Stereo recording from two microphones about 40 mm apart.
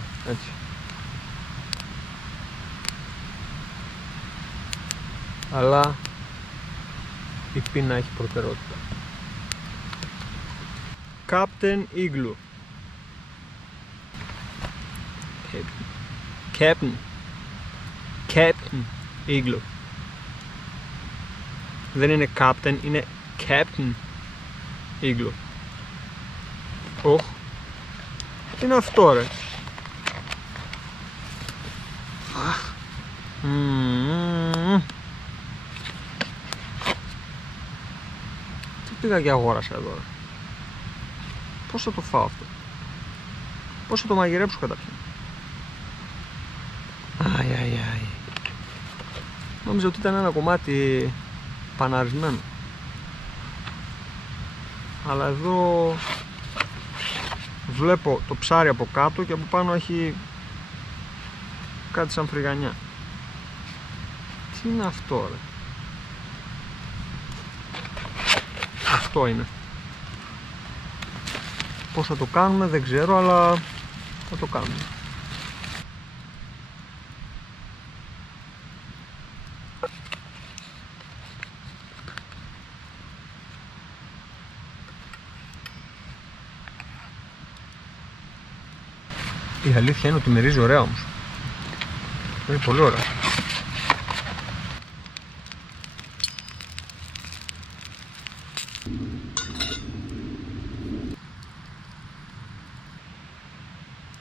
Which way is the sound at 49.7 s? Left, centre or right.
Centre.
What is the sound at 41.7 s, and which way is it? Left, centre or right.
Speech, centre.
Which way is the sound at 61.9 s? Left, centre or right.
Centre.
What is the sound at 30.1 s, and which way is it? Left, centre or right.
Clip-clop, centre.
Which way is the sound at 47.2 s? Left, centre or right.
Centre.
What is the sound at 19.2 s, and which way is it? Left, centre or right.
Speech, centre.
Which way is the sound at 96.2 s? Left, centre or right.
Left.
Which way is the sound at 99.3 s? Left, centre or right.
Left.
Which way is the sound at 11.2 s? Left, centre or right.
Centre.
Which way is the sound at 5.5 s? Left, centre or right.
Centre.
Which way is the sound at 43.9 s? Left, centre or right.
Centre.